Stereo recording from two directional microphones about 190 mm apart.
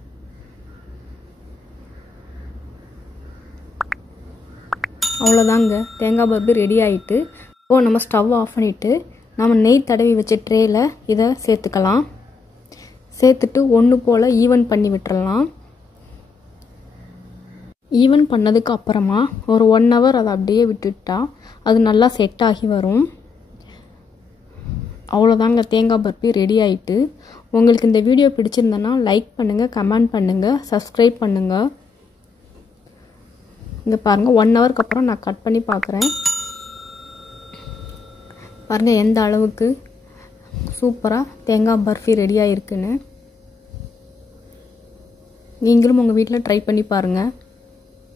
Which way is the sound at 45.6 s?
15° left (ahead or behind).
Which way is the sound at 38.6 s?
15° left (ahead or behind).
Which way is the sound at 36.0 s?
Centre (ahead or behind).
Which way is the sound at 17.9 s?
25° left (ahead or behind).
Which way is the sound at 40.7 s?
15° left (ahead or behind).